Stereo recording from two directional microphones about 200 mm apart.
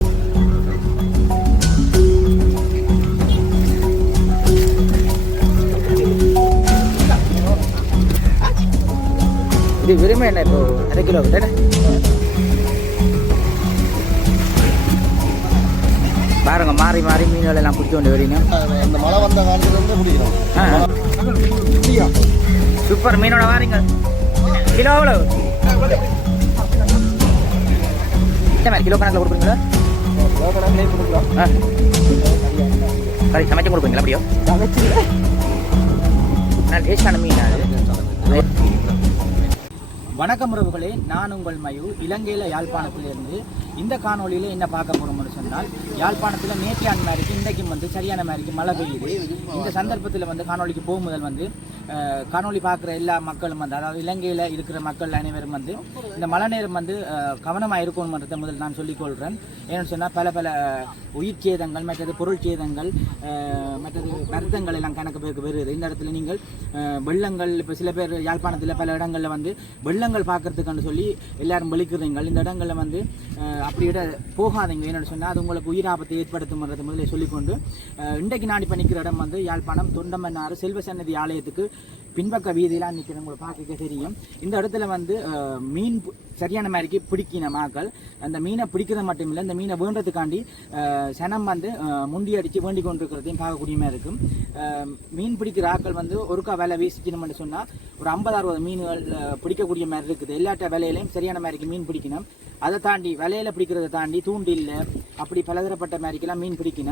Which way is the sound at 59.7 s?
20° right (ahead or behind).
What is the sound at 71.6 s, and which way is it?
Speech, 20° right (ahead or behind).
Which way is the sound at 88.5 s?
10° right (ahead or behind).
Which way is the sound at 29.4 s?
Centre (ahead or behind).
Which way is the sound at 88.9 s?
25° right (ahead or behind).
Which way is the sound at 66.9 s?
15° right (ahead or behind).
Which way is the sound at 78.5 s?
20° right (ahead or behind).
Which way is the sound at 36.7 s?
5° right (ahead or behind).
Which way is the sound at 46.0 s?
10° right (ahead or behind).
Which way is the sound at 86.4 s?
25° right (ahead or behind).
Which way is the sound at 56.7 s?
10° right (ahead or behind).